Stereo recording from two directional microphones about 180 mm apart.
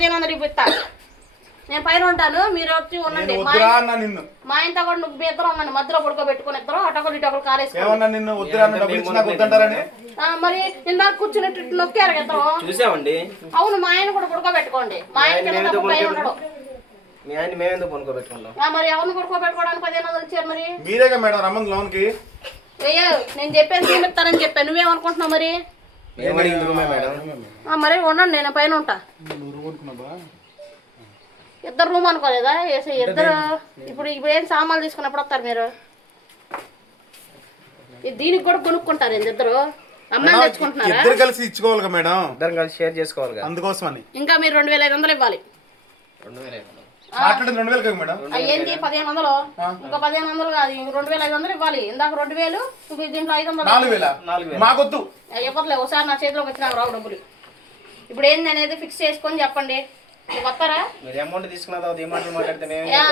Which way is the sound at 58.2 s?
15° left (ahead or behind).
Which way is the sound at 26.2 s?
50° right (ahead or behind).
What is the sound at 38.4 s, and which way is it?
A woman's voice, 50° left (ahead or behind).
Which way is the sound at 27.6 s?
10° left (ahead or behind).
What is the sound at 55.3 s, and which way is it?
A woman's voice, 15° left (ahead or behind).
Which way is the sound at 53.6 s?
15° right (ahead or behind).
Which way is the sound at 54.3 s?
5° right (ahead or behind).